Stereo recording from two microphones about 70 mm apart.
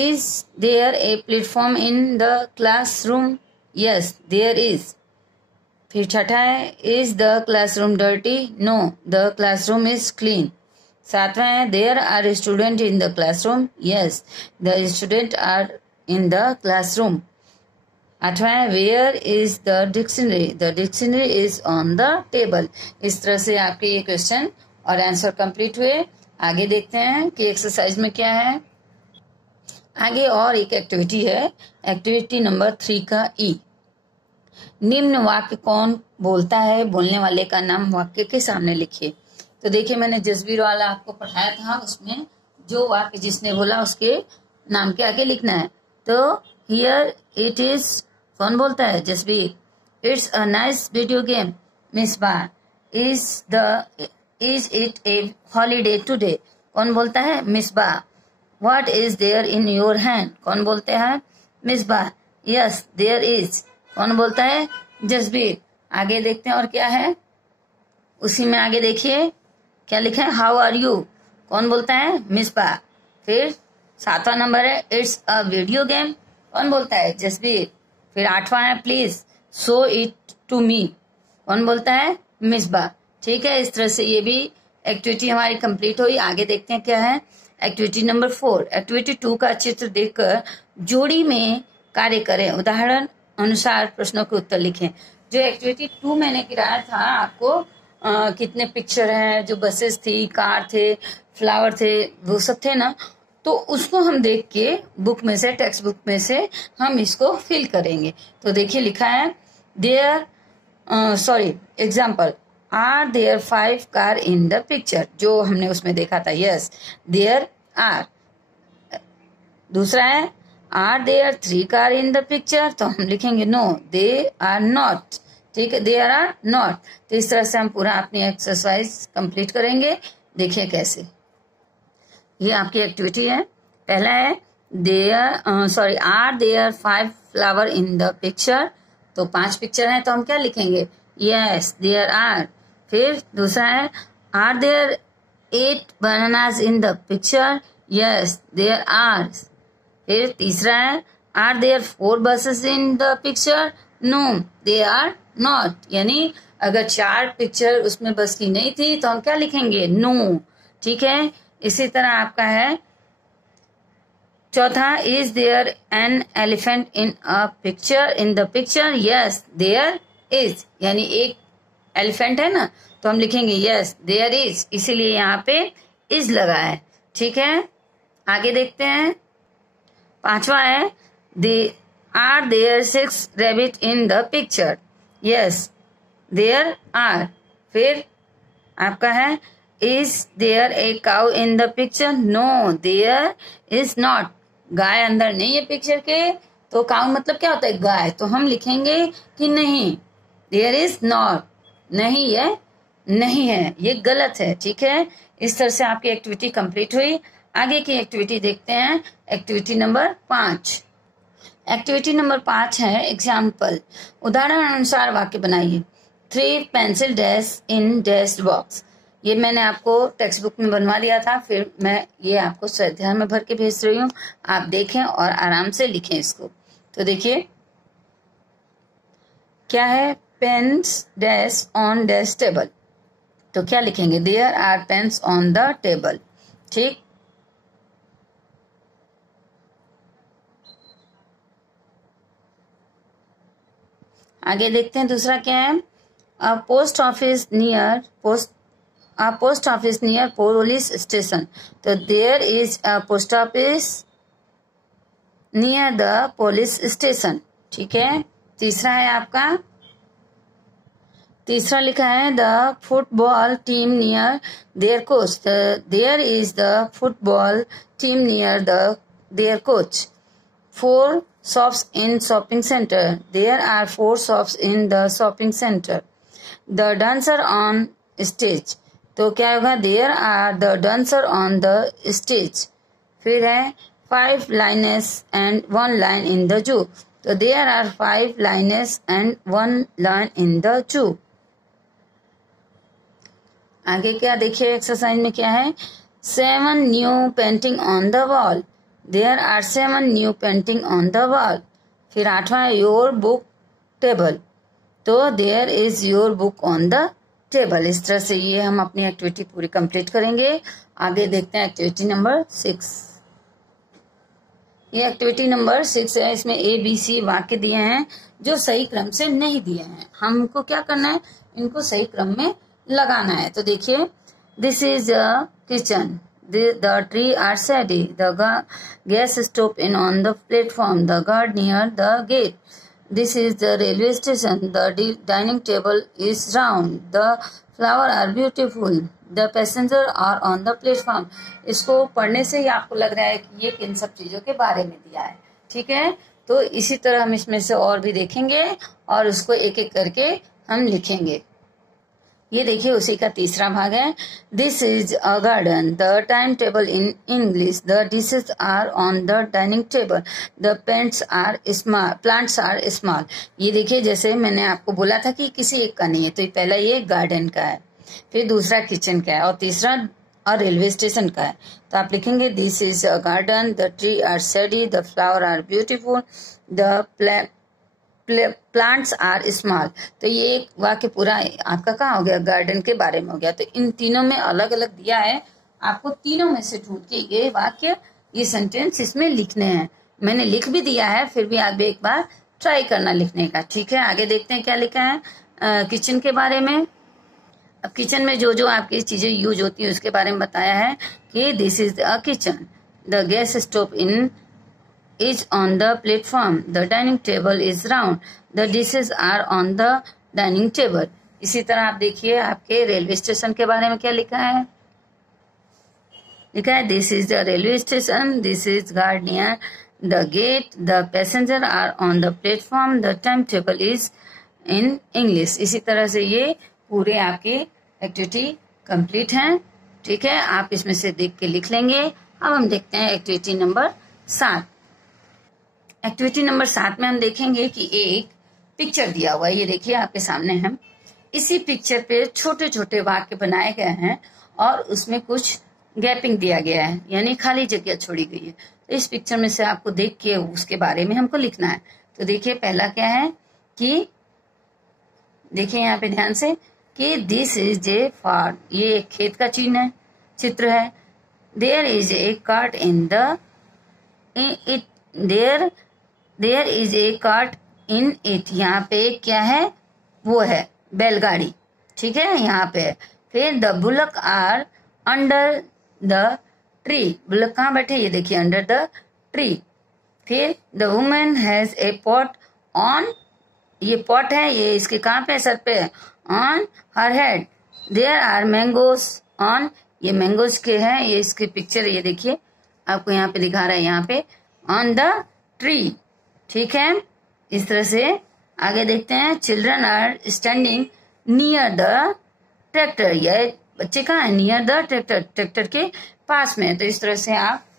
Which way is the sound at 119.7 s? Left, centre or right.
Right.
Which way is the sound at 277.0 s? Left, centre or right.
Right.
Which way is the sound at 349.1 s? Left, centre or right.
Right.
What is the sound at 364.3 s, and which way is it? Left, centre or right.
Speech, right.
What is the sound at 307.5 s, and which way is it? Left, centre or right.
A woman's voice, right.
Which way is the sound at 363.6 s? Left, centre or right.
Right.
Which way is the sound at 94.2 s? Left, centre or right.
Right.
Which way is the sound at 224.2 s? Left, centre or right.
Right.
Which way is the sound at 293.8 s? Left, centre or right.
Right.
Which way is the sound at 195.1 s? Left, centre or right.
Centre.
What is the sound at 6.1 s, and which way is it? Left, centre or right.
A woman's voice, right.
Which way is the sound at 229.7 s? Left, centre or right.
Right.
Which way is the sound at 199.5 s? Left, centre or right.
Centre.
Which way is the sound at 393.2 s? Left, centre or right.
Right.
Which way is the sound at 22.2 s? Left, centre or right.
Right.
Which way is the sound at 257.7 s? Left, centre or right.
Right.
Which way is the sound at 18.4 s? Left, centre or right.
Right.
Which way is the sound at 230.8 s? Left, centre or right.
Right.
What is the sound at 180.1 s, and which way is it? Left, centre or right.
Speech, right.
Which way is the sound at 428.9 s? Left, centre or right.
Right.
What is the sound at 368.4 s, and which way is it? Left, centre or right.
A woman's voice, right.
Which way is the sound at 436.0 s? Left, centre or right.
Right.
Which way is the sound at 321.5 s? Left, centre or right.
Right.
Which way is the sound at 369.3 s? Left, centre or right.
Right.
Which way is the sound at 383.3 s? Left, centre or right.
Right.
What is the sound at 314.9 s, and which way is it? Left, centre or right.
A woman's voice, right.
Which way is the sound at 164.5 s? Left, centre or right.
Right.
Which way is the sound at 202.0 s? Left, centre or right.
Right.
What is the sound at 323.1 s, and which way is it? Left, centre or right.
Speech, right.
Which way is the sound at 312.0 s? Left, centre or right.
Right.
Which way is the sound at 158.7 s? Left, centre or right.
Centre.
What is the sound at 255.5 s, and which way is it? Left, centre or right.
Speech, right.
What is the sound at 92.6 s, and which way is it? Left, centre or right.
Speech, right.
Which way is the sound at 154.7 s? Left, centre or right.
Centre.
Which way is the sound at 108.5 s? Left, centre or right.
Right.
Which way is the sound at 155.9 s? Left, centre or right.
Centre.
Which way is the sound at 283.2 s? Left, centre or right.
Right.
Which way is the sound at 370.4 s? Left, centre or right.
Right.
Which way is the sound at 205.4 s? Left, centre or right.
Centre.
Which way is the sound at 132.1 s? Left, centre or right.
Right.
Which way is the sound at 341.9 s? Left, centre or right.
Right.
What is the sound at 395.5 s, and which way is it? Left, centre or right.
A woman's voice, right.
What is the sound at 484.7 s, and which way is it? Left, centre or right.
Speech, right.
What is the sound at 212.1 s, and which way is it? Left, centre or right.
A woman's voice, right.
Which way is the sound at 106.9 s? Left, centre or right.
Right.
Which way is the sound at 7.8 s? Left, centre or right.
Right.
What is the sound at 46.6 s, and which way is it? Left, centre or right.
Speech, right.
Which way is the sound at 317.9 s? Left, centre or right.
Right.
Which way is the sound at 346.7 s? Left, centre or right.
Right.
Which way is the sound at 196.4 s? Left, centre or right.
Centre.